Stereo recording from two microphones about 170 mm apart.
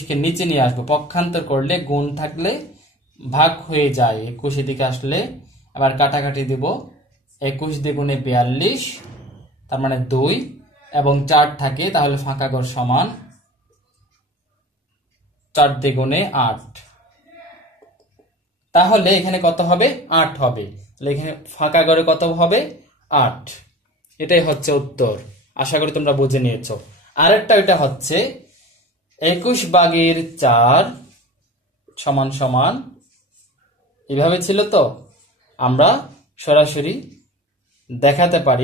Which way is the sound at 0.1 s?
40° left (ahead or behind).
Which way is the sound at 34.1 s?
35° left (ahead or behind).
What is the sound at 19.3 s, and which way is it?
Speech, 40° left (ahead or behind).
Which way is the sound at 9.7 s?
40° left (ahead or behind).